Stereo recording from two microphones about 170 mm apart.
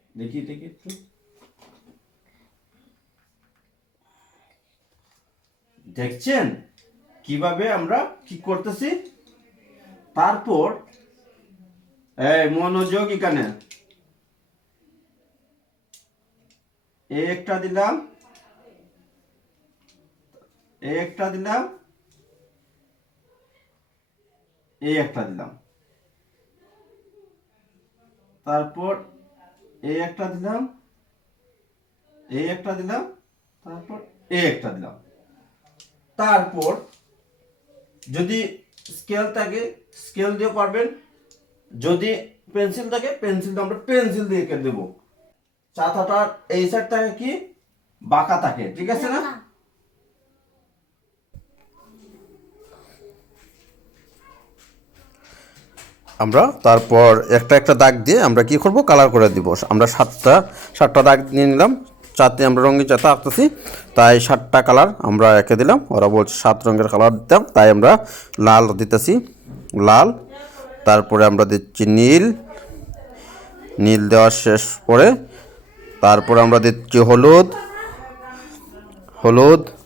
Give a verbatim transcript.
দেখি দেখি একটু দেখছেন কিভাবে আমরা কি করতেছি। তারপর এই মনোযোগ এখানে এই একটা দিলাম, এই একটা দিলাম, এই একটা দিলাম, তারপর এই একটা দিলাম, এই একটা দিলাম, তারপর এই একটা দিলাম। তারপর যদি স্কেল থাকে স্কেল দিয়ে পারবেন, যদি পেন্সিল থাকে পেন্সিল দিয়ে আমরা পেন্সিল দিয়ে এঁকে দেবো। চাতাটার এই সাইড থাকে কি বাঁকা থাকে, ঠিক আছে না? আমরা তারপর একটা একটা দাগ দিয়ে আমরা কি করব কালার করে দিব। আমরা সাতটা সাতটা দাগ নিয়ে নিলাম, চাতে আমরা রঙিন চাতা আঁকতেছি, তাই সাতটা কালার আমরা এঁকে দিলাম। ওরা বলছে সাত রঙের কালার দিতাম, তাই আমরা লাল দিতেছি, লাল। তারপরে আমরা দিচ্ছি নীল, নীল দেওয়ার শেষ পরে তারপরে আমরা দিচ্ছি হলুদ, হলুদ।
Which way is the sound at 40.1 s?
Centre (ahead or behind).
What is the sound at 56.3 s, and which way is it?
Speech, 20° right (ahead or behind).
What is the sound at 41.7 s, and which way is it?
Speech, 5° left (ahead or behind).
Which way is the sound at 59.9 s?
20° right (ahead or behind).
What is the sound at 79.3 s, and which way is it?
Speech, 10° right (ahead or behind).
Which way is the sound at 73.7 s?
15° right (ahead or behind).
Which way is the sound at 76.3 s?
15° right (ahead or behind).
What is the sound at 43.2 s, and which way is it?
Speech, centre (ahead or behind).